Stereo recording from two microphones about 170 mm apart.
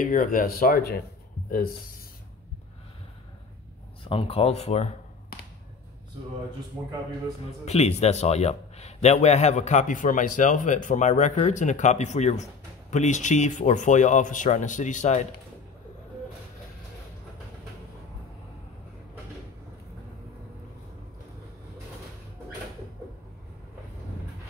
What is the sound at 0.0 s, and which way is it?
A man's voice, 50° left (ahead or behind).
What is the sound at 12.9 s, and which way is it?
Speech, 45° left (ahead or behind).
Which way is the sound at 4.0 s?
30° left (ahead or behind).